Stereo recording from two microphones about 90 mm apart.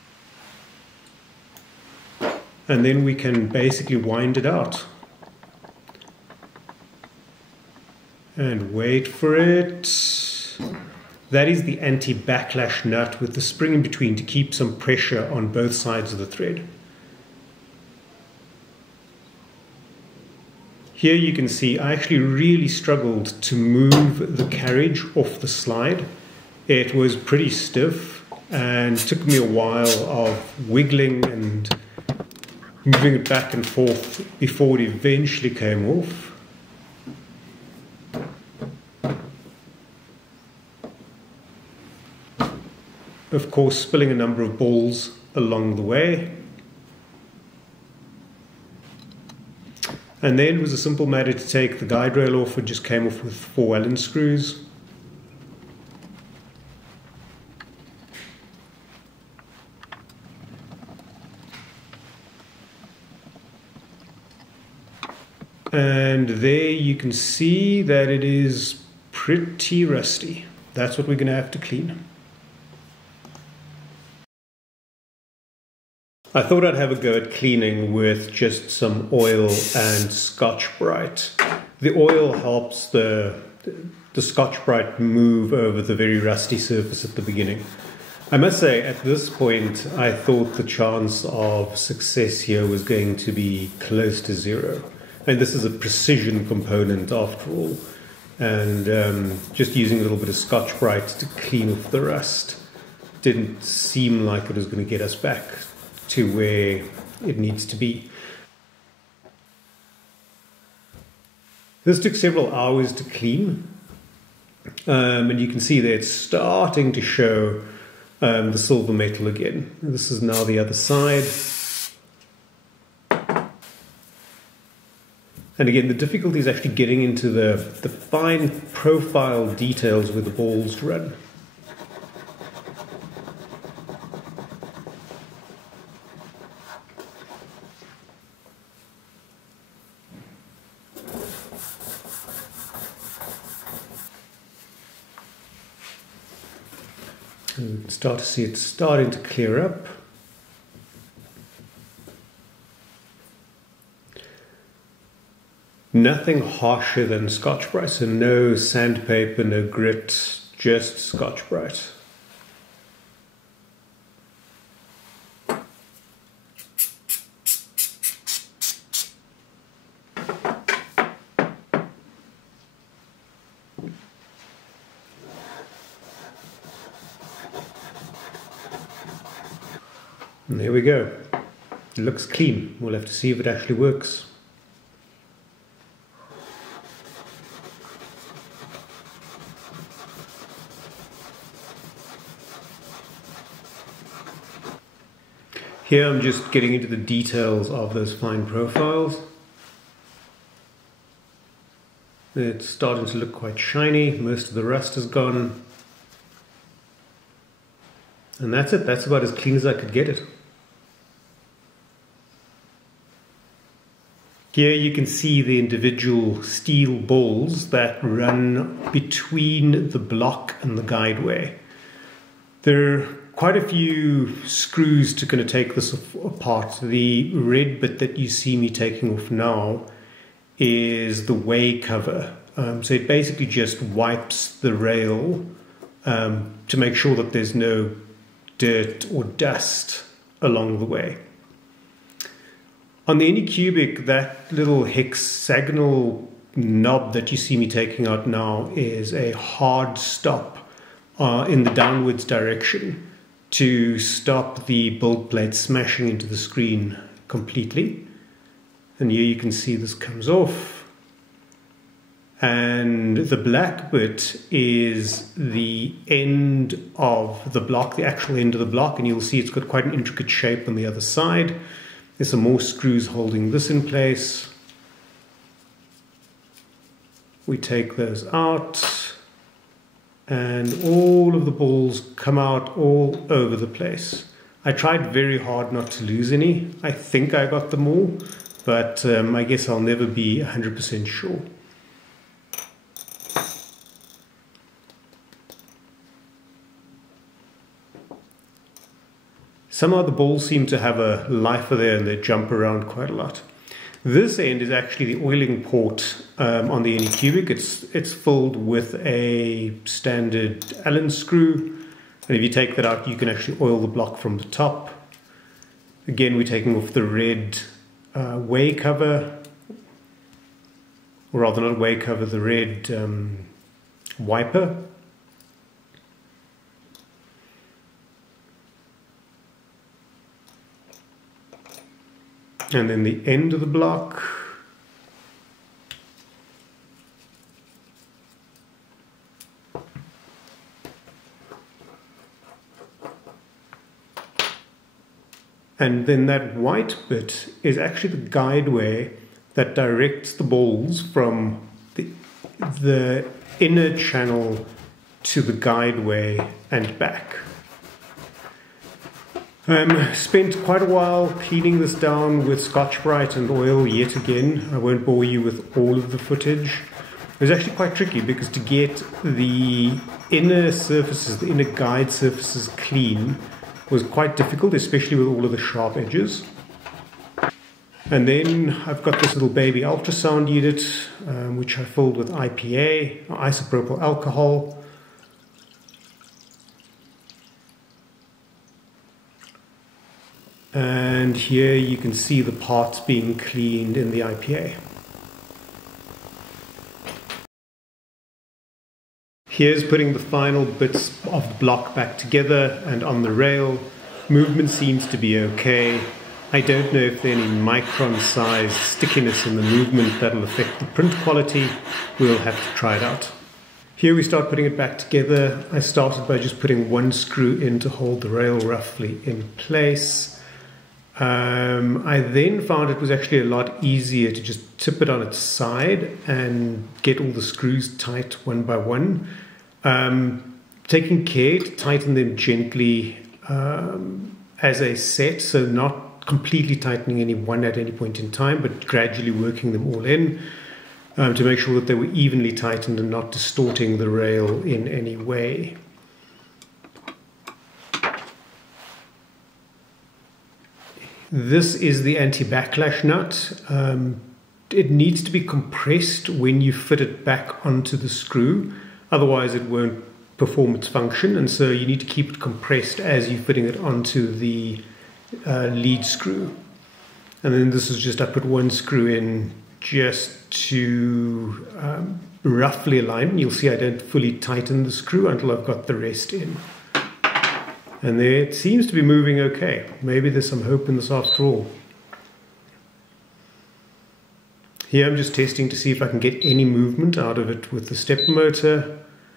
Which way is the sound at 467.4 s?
15° left (ahead or behind).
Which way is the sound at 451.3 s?
15° left (ahead or behind).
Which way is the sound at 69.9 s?
20° left (ahead or behind).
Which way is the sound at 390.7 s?
20° left (ahead or behind).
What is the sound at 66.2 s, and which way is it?
Speech, 10° left (ahead or behind).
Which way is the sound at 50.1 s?
20° left (ahead or behind).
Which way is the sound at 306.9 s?
30° left (ahead or behind).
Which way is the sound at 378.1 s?
20° left (ahead or behind).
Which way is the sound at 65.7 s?
15° left (ahead or behind).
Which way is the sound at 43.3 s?
15° left (ahead or behind).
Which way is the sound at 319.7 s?
15° left (ahead or behind).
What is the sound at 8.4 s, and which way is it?
Speech, 20° left (ahead or behind).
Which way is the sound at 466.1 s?
20° left (ahead or behind).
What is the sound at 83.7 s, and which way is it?
Speech, 35° left (ahead or behind).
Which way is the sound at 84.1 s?
20° left (ahead or behind).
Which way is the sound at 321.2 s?
20° left (ahead or behind).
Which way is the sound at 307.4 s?
15° left (ahead or behind).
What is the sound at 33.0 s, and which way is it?
Speech, 15° left (ahead or behind).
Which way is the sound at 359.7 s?
20° left (ahead or behind).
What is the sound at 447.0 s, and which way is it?
Tick-tock, 10° left (ahead or behind).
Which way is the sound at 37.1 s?
Centre (ahead or behind).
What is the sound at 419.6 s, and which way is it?
A man's voice, 20° left (ahead or behind).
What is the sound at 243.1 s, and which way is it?
Speech, 20° left (ahead or behind).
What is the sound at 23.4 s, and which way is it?
Speech, 15° left (ahead or behind).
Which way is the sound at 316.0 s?
20° left (ahead or behind).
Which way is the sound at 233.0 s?
20° left (ahead or behind).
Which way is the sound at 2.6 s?
15° left (ahead or behind).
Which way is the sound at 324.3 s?
20° left (ahead or behind).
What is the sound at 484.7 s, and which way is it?
Speech, 20° left (ahead or behind).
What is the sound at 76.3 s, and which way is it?
Speech, 20° left (ahead or behind).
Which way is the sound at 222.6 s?
20° left (ahead or behind).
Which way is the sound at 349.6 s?
20° left (ahead or behind).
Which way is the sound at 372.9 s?
20° left (ahead or behind).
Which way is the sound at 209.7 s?
20° left (ahead or behind).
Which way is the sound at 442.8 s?
20° left (ahead or behind).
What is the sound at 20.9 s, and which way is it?
Speech, 15° left (ahead or behind).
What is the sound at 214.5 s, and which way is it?
Speech, 20° left (ahead or behind).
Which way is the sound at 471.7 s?
20° left (ahead or behind).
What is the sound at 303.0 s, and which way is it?
Speech, 25° left (ahead or behind).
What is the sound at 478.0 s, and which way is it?
Speech, 20° left (ahead or behind).